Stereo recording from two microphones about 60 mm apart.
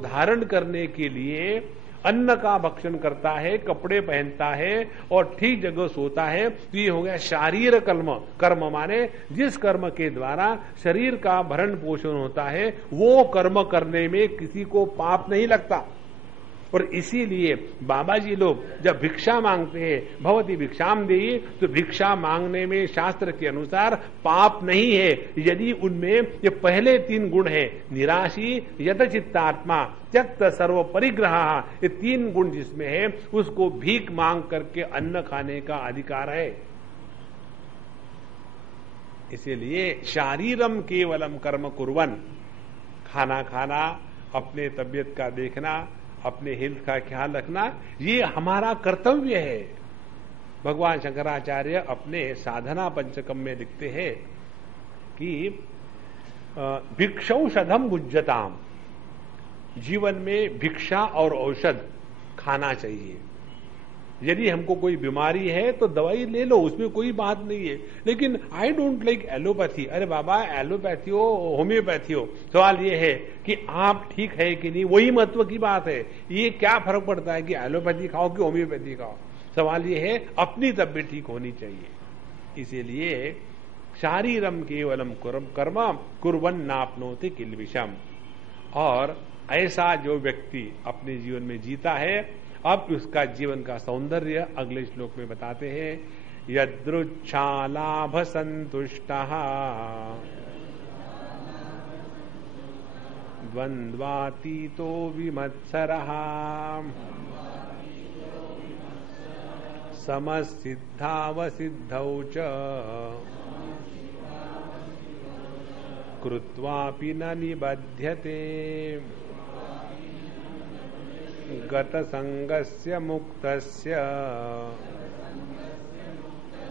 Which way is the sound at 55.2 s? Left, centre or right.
Right.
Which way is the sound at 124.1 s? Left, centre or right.
Centre.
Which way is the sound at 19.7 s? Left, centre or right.
Right.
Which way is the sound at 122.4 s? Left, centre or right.
Right.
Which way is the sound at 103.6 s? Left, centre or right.
Right.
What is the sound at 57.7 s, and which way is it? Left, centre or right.
A man's voice, centre.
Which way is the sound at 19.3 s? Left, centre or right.
Right.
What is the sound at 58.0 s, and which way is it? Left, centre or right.
A man's voice, right.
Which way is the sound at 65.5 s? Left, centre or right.
Right.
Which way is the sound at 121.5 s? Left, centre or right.
Right.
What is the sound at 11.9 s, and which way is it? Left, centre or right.
A man's voice, right.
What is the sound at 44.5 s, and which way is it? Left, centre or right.
A man's voice, centre.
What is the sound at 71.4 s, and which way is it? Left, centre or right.
A man's voice, right.